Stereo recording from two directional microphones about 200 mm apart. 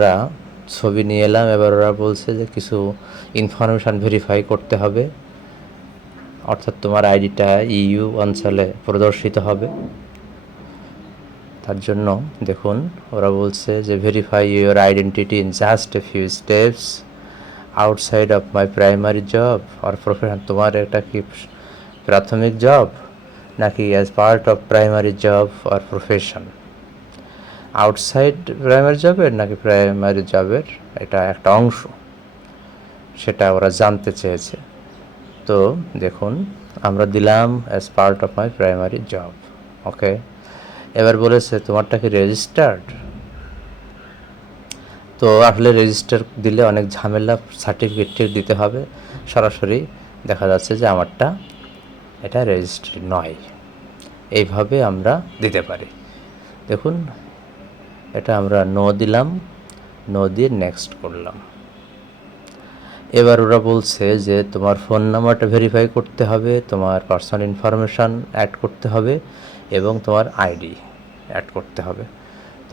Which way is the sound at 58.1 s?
20° right (ahead or behind).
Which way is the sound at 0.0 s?
30° right (ahead or behind).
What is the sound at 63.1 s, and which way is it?
Speech, 20° right (ahead or behind).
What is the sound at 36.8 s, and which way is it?
Speech, 25° right (ahead or behind).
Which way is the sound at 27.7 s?
20° right (ahead or behind).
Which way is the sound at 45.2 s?
20° right (ahead or behind).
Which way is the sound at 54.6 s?
20° right (ahead or behind).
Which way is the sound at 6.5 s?
30° right (ahead or behind).